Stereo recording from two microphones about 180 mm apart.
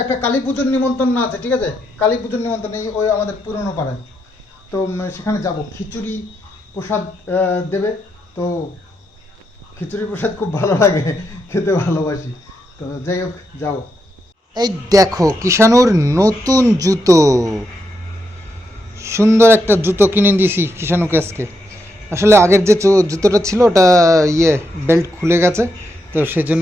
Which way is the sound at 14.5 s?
20° right (ahead or behind).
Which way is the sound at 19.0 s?
15° right (ahead or behind).